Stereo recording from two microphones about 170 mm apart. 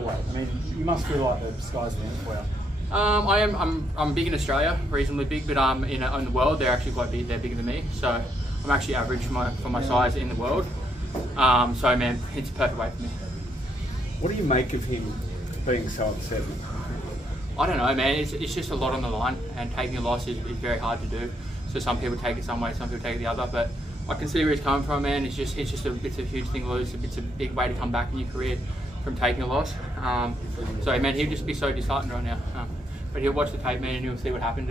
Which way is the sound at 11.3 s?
5° right (ahead or behind).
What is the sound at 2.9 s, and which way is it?
A man's voice, 5° right (ahead or behind).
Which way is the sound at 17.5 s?
5° right (ahead or behind).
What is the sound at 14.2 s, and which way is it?
Speech, 40° left (ahead or behind).